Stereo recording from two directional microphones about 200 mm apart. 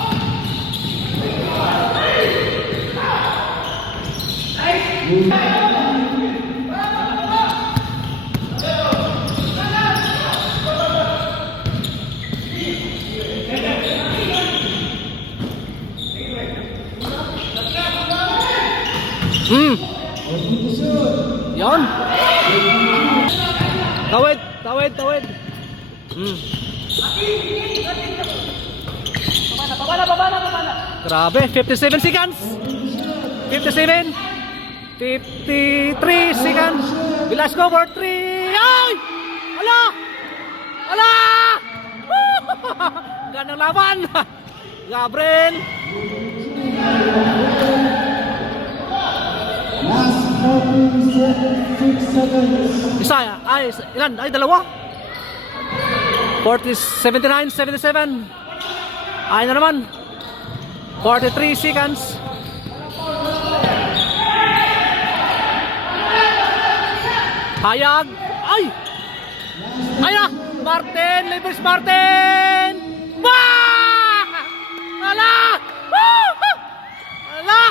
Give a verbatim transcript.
Hmm. Yon. Tawid, tawid, tawid. Hmm. Pabana, pabana, pabana. Grabe, fifty-seven seconds. fifty-seven. fifty-three seconds. Velasco for three. Ay! Ala! Ala! Gandang laban. Gabriel. Isa, ay, ilan? Ay, dalawa? forty, seventy-nine, seventy-seven. Ay na naman. forty-three seconds. Hayag. Ay! Ay na! Martin! Libres Martin! Bah! Ala!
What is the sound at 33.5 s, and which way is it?
Speech, 10° left (ahead or behind).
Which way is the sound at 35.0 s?
10° left (ahead or behind).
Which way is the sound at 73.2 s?
5° left (ahead or behind).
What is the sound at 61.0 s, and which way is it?
Speech, 10° left (ahead or behind).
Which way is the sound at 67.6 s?
10° left (ahead or behind).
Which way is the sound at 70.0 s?
5° left (ahead or behind).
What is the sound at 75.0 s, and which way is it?
Music, centre (ahead or behind).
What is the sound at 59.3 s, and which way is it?
Speech, 15° left (ahead or behind).